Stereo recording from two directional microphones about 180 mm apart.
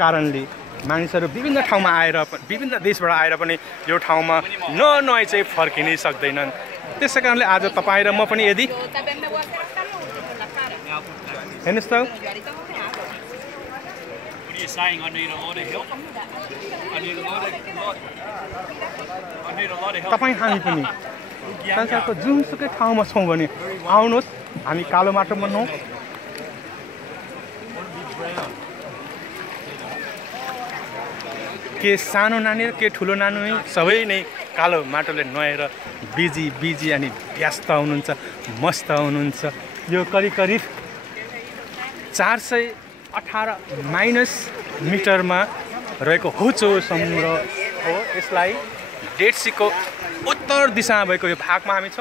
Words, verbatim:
कारणले मानिसहरू विभिन्न ठाउँमा आएर विभिन्न देशबाट आएर पनि यो ठाउँमा ननुहाई चाहिँ फर्किनै सक्दैनन्। त्यसै कारणले आज तपाईँ र म पनि यदि हेर्नुहोस् त saying I need a lot of help. I need a lot of lot. I need a lot of help. तपाईं हामी पनि संसारको जुनसुकै ठाउँमा छौं भने आउनुहोस् हामी कालो माटोमा नौ के सानो नानी र के ठुलो नानी सबै नै कालो माटोले नुहाएर बिजी बिजी अनि व्यस्त हुनुहुन्छ, मस्त हुनुहुन्छ। यो करिब करिब चार सय अठारह माइनस मिटरमा रहेको होचो समुद्र हो। यसलाई डेड सीको उत्तर दिशामा भएको यो भागमा हामी छौं।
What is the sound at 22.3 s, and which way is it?
Speech, 10° left (ahead or behind).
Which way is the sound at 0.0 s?
5° left (ahead or behind).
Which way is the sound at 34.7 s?
Centre (ahead or behind).